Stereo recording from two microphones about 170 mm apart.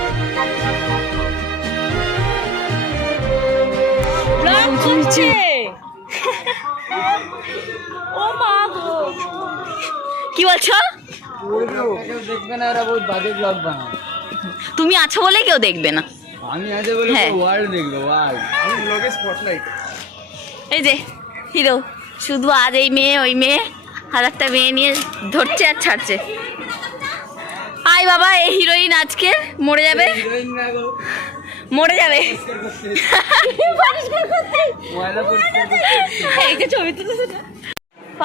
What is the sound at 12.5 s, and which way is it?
A man's voice, centre (ahead or behind).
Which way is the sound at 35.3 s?
90° right.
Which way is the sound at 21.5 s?
15° left (ahead or behind).